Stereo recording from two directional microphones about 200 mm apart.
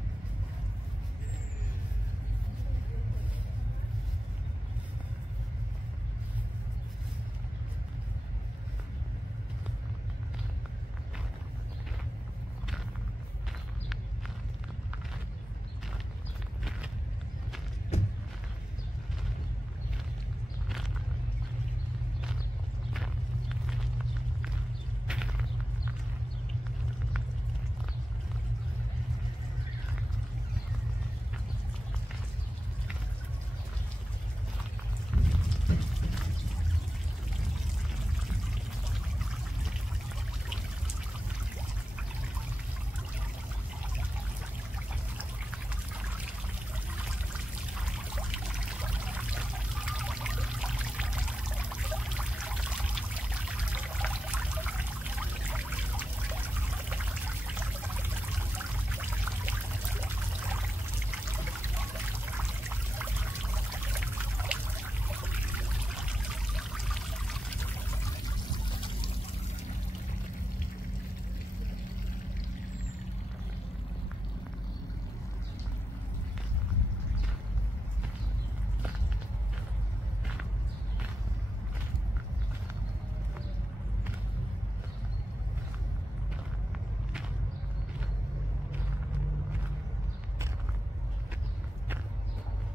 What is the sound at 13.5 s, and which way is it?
Walk, centre (ahead or behind).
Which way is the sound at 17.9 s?
35° left (ahead or behind).